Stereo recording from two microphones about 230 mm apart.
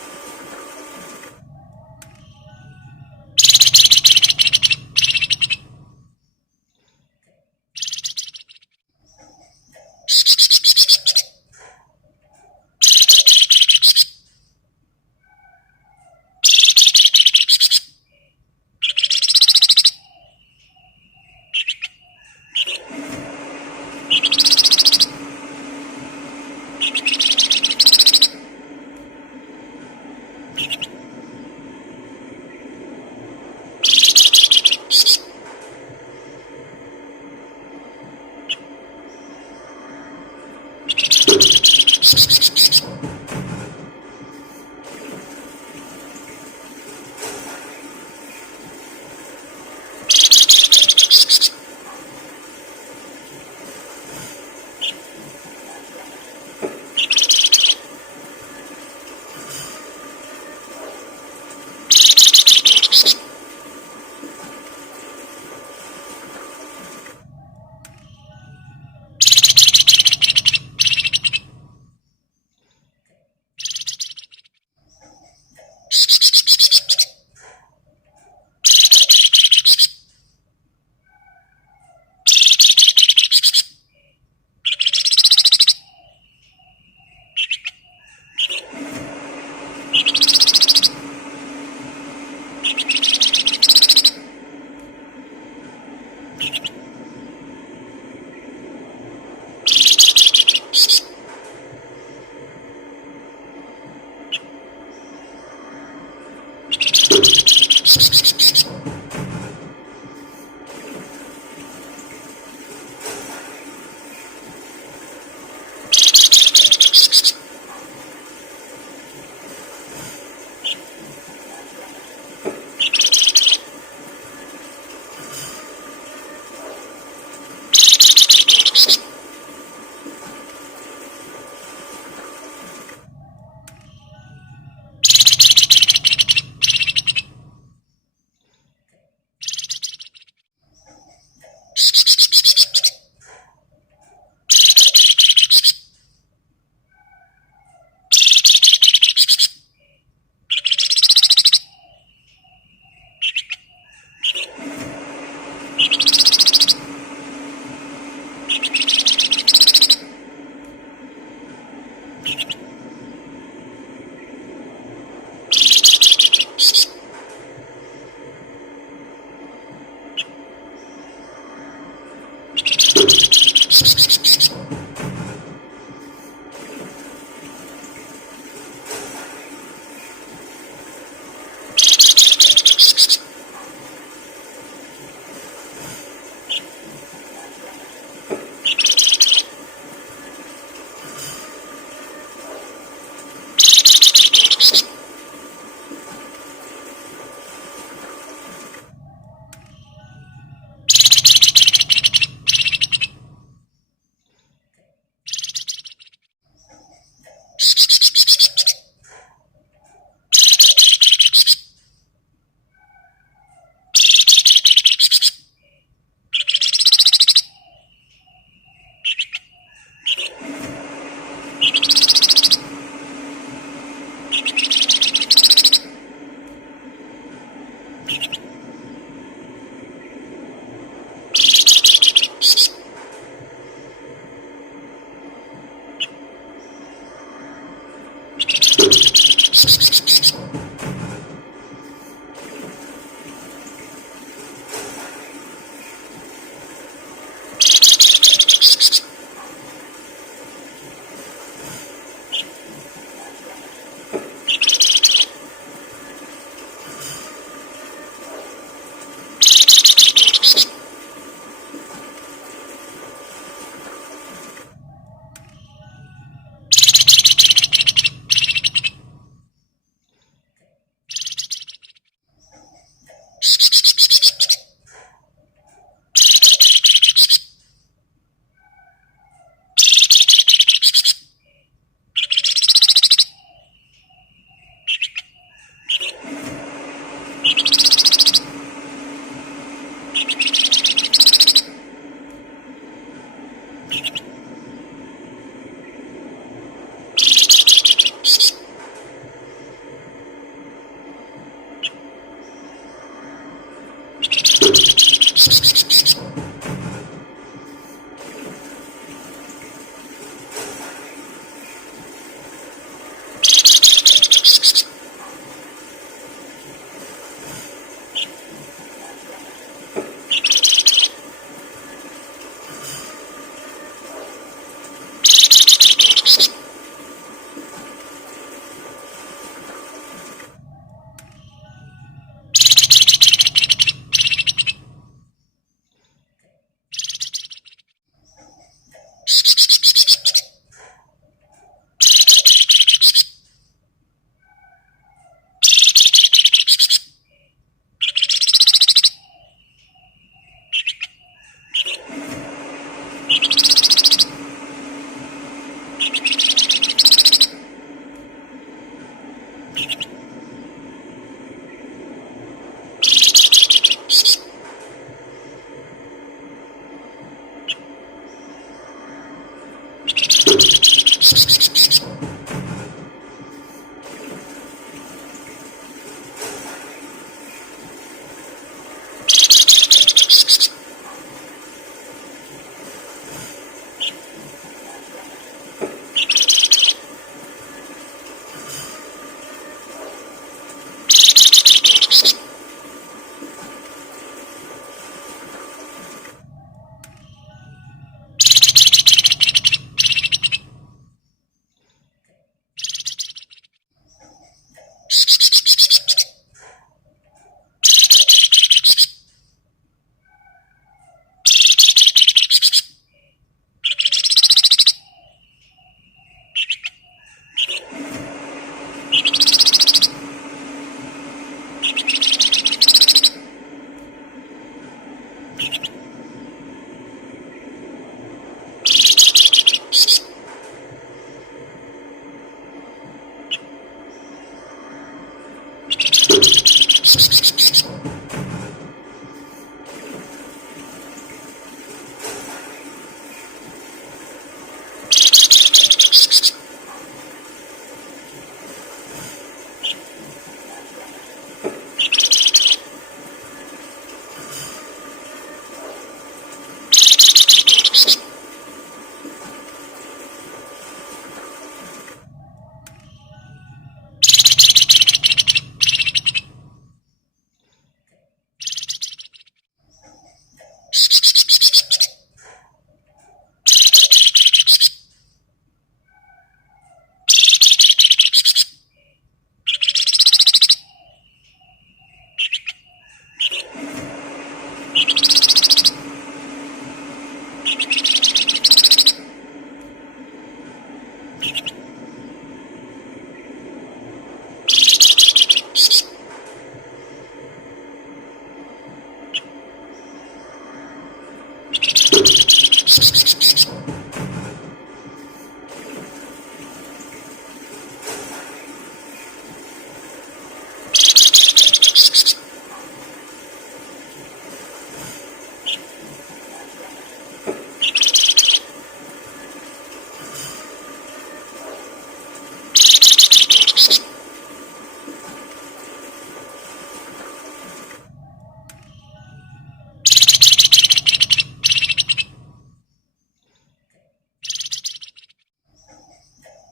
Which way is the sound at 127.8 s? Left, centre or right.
Centre.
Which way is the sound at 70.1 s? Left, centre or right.
Centre.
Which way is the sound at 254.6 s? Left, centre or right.
Centre.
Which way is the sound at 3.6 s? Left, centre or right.
Centre.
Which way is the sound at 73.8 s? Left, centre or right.
Right.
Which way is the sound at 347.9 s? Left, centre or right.
Centre.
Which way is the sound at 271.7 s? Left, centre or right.
Right.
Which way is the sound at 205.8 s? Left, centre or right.
Right.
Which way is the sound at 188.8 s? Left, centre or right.
Centre.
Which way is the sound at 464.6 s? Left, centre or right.
Centre.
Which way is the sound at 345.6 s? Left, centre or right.
Centre.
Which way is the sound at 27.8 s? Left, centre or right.
Centre.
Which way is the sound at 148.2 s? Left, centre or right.
Centre.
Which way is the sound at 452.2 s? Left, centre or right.
Centre.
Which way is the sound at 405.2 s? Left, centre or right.
Centre.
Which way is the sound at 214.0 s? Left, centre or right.
Centre.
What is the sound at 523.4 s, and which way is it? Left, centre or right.
Bird, centre.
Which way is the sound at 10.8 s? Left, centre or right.
Centre.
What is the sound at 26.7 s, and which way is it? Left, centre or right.
Bird, centre.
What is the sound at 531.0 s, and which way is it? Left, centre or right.
Bird, centre.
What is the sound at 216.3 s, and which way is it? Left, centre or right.
Bird, centre.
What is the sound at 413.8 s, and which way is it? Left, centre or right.
Bird, centre.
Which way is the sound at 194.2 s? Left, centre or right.
Centre.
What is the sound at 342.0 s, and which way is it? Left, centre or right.
Bird, centre.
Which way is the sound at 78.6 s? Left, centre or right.
Centre.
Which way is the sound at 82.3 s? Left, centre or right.
Centre.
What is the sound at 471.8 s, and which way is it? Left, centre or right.
Bird, centre.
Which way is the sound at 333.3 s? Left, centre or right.
Centre.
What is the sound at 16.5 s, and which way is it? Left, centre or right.
Bird, centre.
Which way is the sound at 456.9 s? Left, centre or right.
Centre.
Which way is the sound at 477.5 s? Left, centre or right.
Centre.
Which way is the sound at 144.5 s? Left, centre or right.
Centre.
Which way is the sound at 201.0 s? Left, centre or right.
Centre.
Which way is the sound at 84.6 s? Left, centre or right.
Centre.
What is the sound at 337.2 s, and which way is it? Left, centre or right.
Bird, right.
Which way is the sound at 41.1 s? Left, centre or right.
Centre.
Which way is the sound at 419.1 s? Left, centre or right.
Right.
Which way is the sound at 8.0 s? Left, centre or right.
Right.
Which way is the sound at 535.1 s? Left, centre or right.
Right.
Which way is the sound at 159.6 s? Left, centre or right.
Centre.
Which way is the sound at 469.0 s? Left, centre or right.
Right.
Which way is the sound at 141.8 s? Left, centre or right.
Centre.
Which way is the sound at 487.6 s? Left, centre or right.
Centre.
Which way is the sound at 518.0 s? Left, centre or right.
Centre.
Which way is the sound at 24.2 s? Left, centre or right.
Right.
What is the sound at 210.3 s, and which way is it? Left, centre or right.
Insect, centre.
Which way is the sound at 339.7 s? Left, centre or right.
Centre.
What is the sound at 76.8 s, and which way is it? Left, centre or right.
Bird, centre.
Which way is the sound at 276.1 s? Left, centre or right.
Centre.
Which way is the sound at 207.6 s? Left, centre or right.
Centre.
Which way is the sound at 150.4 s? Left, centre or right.
Centre.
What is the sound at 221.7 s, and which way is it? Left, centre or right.
Bird, right.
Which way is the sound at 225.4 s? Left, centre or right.
Centre.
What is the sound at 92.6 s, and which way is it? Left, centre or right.
Bird, centre.